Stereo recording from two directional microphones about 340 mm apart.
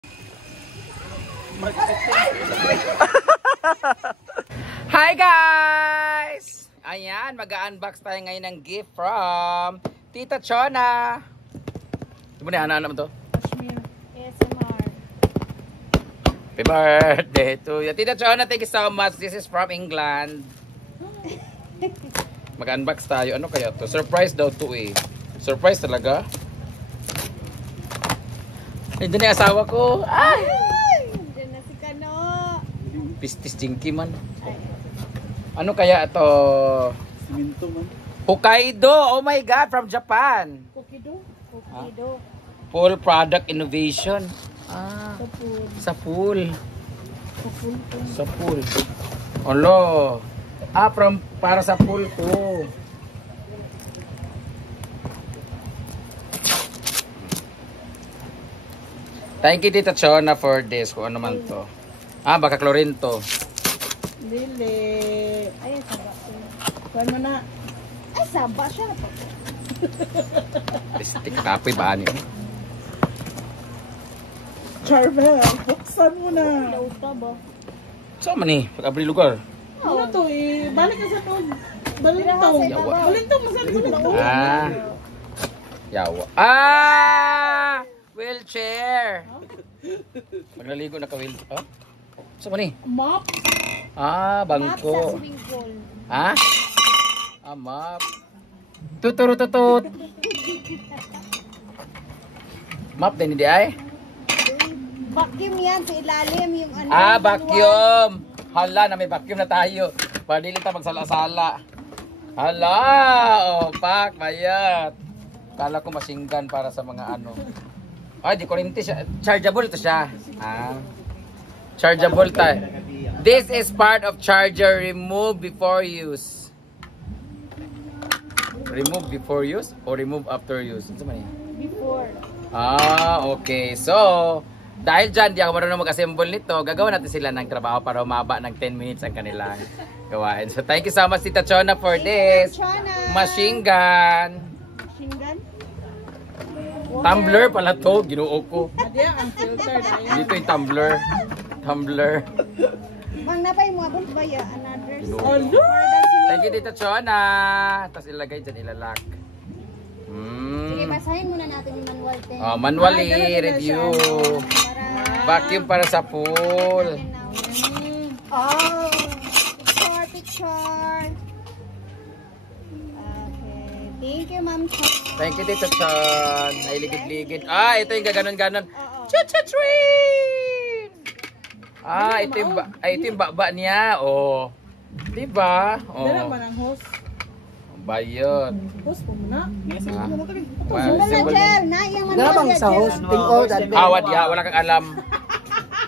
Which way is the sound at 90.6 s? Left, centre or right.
Centre.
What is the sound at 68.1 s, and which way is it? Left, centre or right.
Speech, centre.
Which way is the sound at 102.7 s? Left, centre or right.
Centre.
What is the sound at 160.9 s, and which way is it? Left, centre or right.
A woman's voice, centre.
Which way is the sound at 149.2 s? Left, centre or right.
Centre.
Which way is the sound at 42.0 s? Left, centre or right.
Centre.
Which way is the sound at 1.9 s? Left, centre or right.
Right.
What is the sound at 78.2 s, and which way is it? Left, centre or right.
Speech, centre.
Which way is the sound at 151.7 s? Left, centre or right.
Centre.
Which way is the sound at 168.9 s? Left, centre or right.
Centre.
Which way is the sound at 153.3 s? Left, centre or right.
Left.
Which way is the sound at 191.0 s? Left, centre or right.
Centre.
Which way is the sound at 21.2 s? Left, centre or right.
Centre.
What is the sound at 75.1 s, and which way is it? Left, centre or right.
Speech, left.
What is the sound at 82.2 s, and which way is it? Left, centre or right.
Speech, centre.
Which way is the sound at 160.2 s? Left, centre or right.
Centre.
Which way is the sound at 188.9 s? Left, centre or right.
Left.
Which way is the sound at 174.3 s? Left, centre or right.
Centre.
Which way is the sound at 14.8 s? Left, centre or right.
Centre.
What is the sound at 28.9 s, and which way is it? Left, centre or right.
Speech, centre.